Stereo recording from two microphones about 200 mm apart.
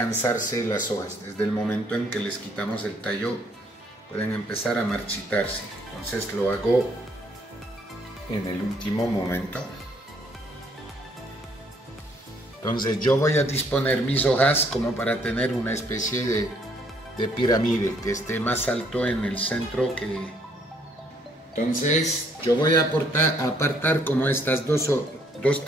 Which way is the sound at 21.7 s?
35° left (ahead or behind).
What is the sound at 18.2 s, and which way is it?
Speech, 10° left (ahead or behind).